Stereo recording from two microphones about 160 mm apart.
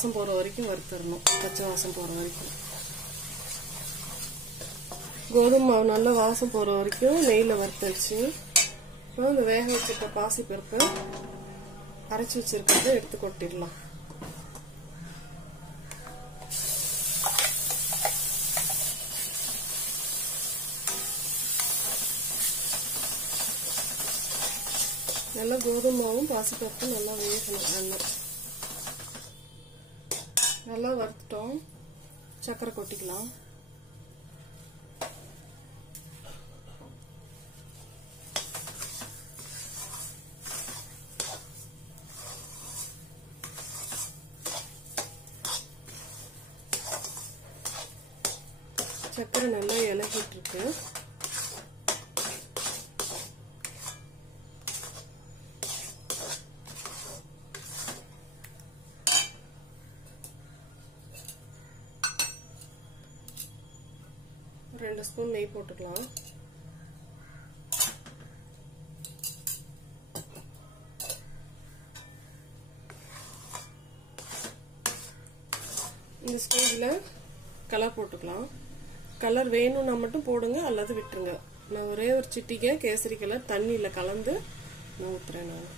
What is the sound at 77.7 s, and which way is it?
A woman's voice, 50° right (ahead or behind).